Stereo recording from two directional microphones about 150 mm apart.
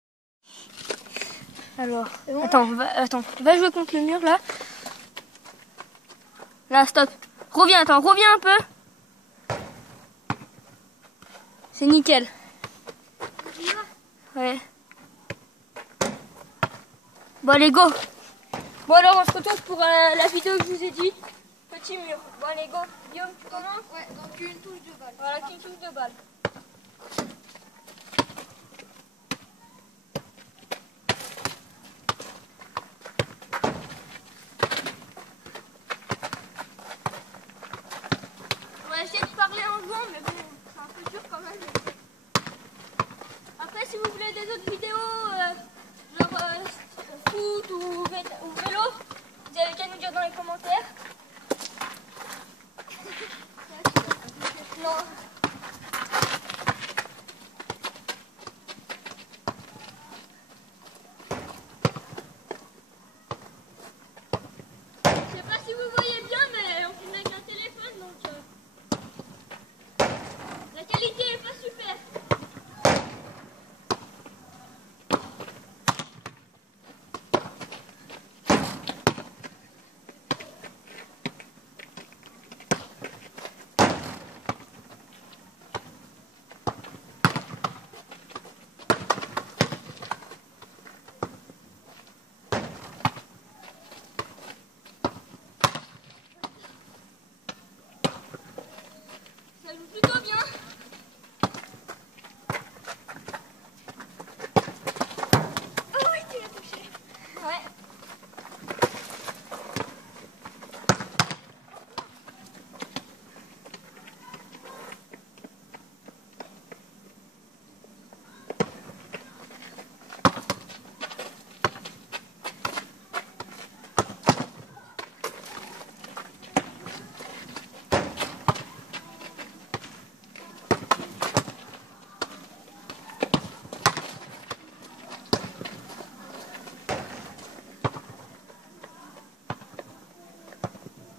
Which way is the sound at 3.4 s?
5° right (ahead or behind).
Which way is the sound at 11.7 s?
15° left (ahead or behind).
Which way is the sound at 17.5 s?
10° left (ahead or behind).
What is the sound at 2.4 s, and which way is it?
Speech, 15° left (ahead or behind).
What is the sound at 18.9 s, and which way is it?
A woman's voice, 25° left (ahead or behind).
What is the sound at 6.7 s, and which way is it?
Speech, 10° left (ahead or behind).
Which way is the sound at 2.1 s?
50° left (ahead or behind).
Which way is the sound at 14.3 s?
10° left (ahead or behind).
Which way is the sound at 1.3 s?
25° left (ahead or behind).